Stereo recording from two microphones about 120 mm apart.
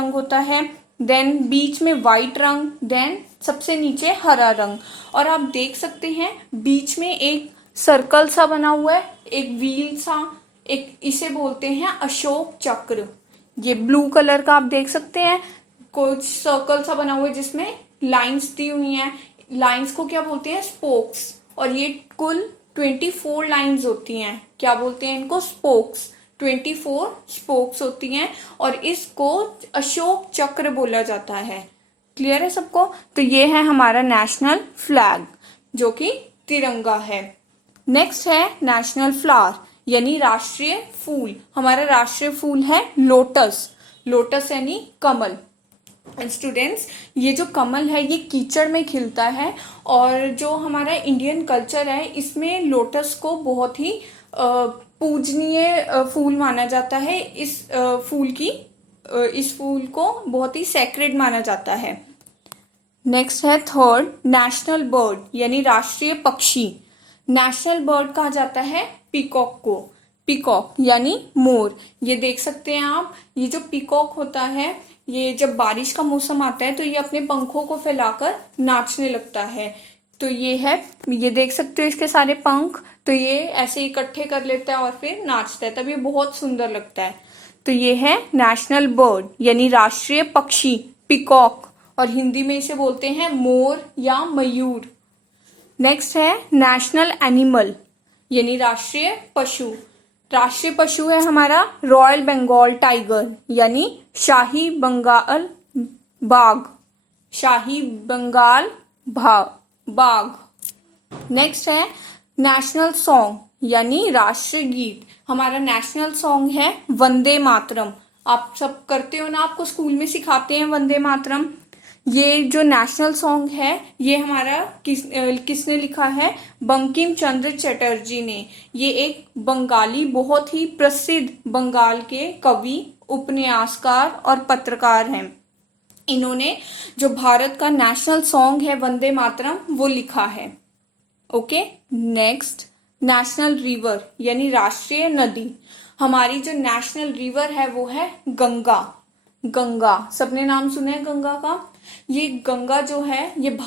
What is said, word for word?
रंग होता है, देन बीच में व्हाइट रंग, देन सबसे नीचे हरा रंग। और आप देख सकते हैं बीच में एक सर्कल सा बना हुआ है, एक व्हील सा, एक इसे बोलते हैं अशोक चक्र। ये ब्लू कलर का आप देख सकते हैं कुछ सर्कल सा बना हुआ है जिसमें लाइंस दी हुई हैं। लाइंस को क्या बोलते हैं? स्पोक्स। और ये कुल चौबीस लाइंस होती हैं। क्या बोलते हैं इनको? स्पोक्स। चौबीस स्पोक्स होती हैं और इसको अशोक चक्र बोला जाता है। क्लियर है सबको? तो ये है हमारा नेशनल फ्लैग जो कि तिरंगा है। नेक्स्ट है नेशनल फ्लावर यानी राष्ट्रीय फूल। हमारा राष्ट्रीय फूल है लोटस। लोटस यानी कमल। स्टूडेंट्स, ये जो कमल है ये कीचड़ में खिलता है और जो हमारा इंडियन कल्चर है इसमें लोटस को बहुत ही पूजनीय फूल माना जाता है। इस फूल की इस फूल को बहुत ही सैक्रेड माना जाता है। नेक्स्ट है थर्ड नेशनल बर्ड यानी राष्ट्रीय पक्षी। नेशनल बर्ड कहा जाता है पीकॉक को। पीकॉक यानी मोर। ये देख सकते हैं आप, ये जो पीकॉक होता है ये जब बारिश का मौसम आता है तो ये अपने पंखों को फैलाकर नाचने लगता है। तो ये है, ये देख सकते हो इसके सारे पंख, तो ये ऐसे इकट्ठे कर लेता है और फिर नाचता है, तब ये बहुत सुंदर लगता है। तो ये है नेशनल बर्ड यानी राष्ट्रीय पक्षी पीकॉक, और हिंदी में इसे बोलते हैं मोर या मयूर। नेक्स्ट है नेशनल एनिमल यानी राष्ट्रीय पशु। राष्ट्रीय पशु है हमारा रॉयल बंगाल टाइगर यानी शाही बंगाल बाघ। शाही बंगाल बाघ। नेक्स्ट है नेशनल सॉन्ग यानी राष्ट्रीय गीत। हमारा नेशनल सॉन्ग है वंदे मातरम। आप सब करते हो ना, आपको स्कूल में सिखाते हैं वंदे मातरम। ये जो नेशनल सॉन्ग है ये हमारा किस किसने लिखा है? बंकिम चंद्र चटर्जी ने। ये एक बंगाली बहुत ही प्रसिद्ध बंगाल के कवि, उपन्यासकार और पत्रकार हैं। इन्होंने जो भारत का नेशनल सॉन्ग है वंदे मातरम वो लिखा है। ओके, नेक्स्ट नेशनल रिवर यानी राष्ट्रीय नदी। हमारी जो नेशनल रिवर है वो है गंगा। गंगा, सबने नाम सुना है गंगा का। ये गंगा जो है ये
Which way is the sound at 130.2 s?
30° left (ahead or behind).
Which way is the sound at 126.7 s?
15° left (ahead or behind).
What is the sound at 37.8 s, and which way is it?
A woman's voice, 35° left (ahead or behind).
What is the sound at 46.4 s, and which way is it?
A woman's voice, 85° left.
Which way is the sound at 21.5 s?
55° left (ahead or behind).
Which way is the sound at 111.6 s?
30° left (ahead or behind).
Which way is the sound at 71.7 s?
50° left (ahead or behind).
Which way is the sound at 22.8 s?
45° left (ahead or behind).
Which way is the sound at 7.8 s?
20° left (ahead or behind).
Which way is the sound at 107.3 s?
50° left (ahead or behind).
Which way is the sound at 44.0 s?
45° left (ahead or behind).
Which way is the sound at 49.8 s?
55° left (ahead or behind).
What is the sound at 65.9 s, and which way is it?
A woman's voice, 45° left (ahead or behind).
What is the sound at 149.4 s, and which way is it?
A woman's voice, 40° left (ahead or behind).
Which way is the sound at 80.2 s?
50° left (ahead or behind).